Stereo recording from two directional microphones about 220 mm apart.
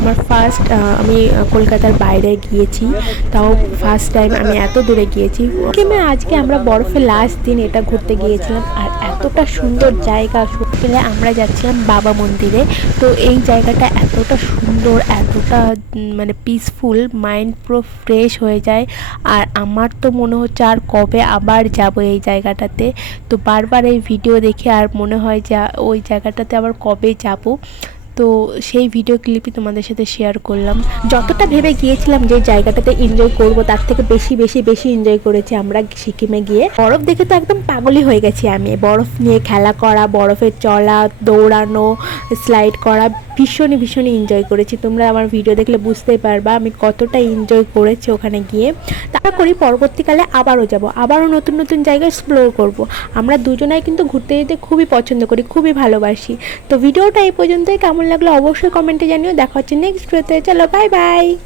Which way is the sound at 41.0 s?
35° right (ahead or behind).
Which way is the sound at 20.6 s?
40° right (ahead or behind).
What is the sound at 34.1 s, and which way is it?
Speech, 35° right (ahead or behind).